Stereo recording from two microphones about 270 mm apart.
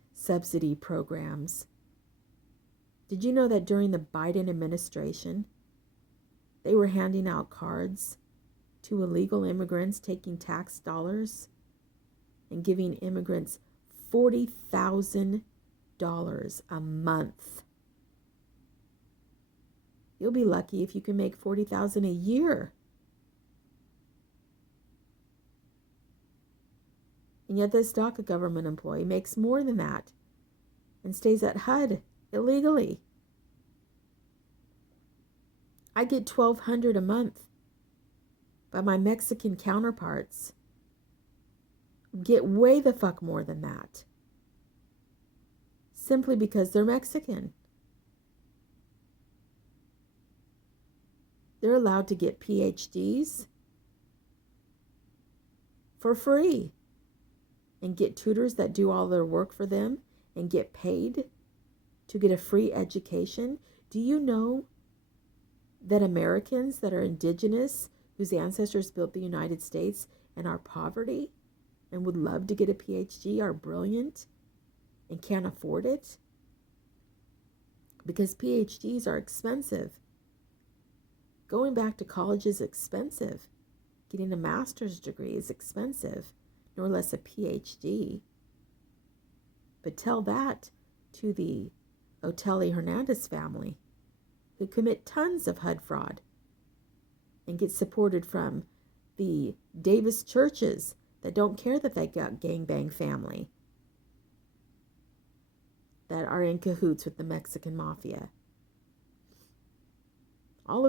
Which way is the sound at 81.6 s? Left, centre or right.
Right.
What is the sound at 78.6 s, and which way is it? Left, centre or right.
Speech, right.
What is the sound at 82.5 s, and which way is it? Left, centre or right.
Speech, centre.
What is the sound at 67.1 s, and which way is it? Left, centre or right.
Speech, right.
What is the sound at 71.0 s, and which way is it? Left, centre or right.
Speech, right.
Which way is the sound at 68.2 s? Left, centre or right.
Right.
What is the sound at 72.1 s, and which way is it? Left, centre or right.
Speech, right.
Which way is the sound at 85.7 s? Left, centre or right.
Right.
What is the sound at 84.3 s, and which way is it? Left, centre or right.
Speech, right.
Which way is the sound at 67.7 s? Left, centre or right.
Centre.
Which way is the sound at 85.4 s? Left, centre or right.
Centre.